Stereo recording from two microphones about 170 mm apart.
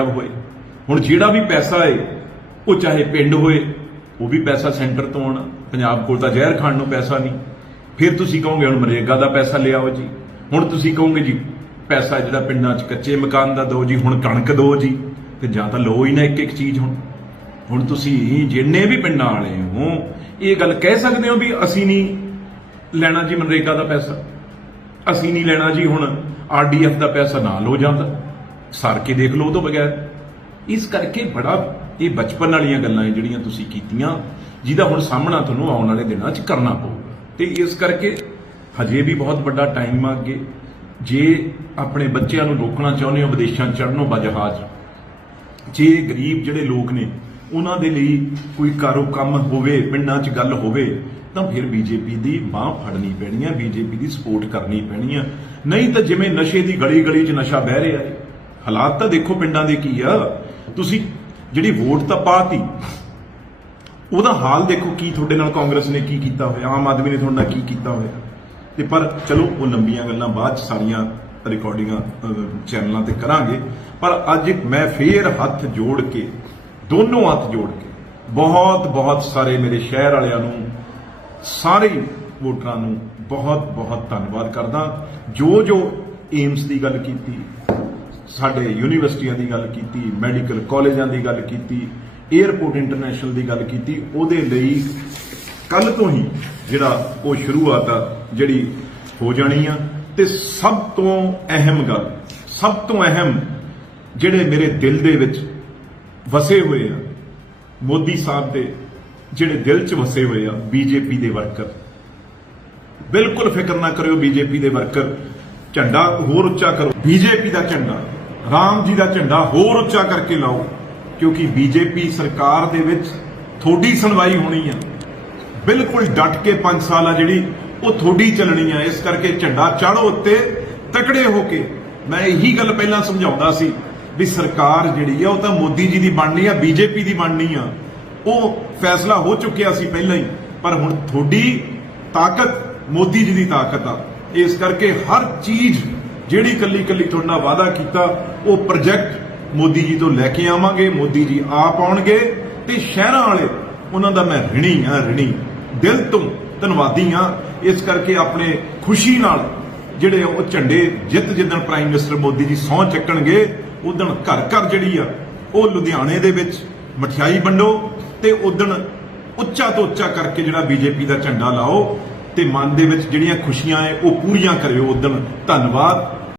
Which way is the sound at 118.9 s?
10° right (ahead or behind).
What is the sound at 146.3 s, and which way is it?
A man's voice, 5° right (ahead or behind).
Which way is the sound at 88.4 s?
10° right (ahead or behind).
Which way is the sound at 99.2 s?
10° right (ahead or behind).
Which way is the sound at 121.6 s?
5° right (ahead or behind).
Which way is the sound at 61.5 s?
Centre (ahead or behind).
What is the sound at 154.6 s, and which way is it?
A man's voice, centre (ahead or behind).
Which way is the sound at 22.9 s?
10° right (ahead or behind).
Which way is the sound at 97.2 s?
10° right (ahead or behind).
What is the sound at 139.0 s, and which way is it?
A man's voice, 5° right (ahead or behind).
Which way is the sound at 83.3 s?
10° right (ahead or behind).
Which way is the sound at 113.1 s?
10° right (ahead or behind).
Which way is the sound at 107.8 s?
5° right (ahead or behind).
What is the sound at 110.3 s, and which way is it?
A man's voice, 10° right (ahead or behind).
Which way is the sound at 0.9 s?
5° right (ahead or behind).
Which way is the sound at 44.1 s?
Centre (ahead or behind).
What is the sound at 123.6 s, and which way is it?
A man's voice, 5° right (ahead or behind).